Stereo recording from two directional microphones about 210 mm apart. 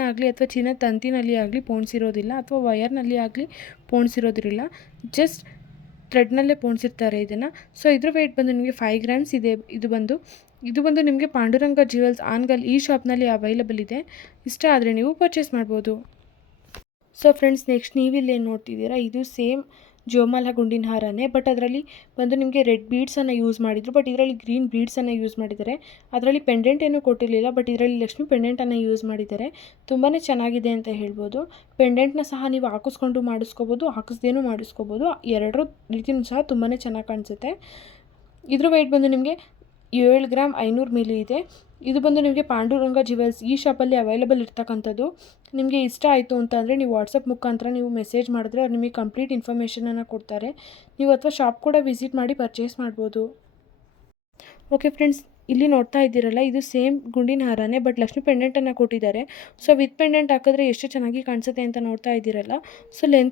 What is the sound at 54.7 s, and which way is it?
A woman's voice, 40° left (ahead or behind).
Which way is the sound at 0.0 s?
45° left (ahead or behind).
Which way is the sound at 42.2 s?
30° left (ahead or behind).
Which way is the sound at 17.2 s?
40° left (ahead or behind).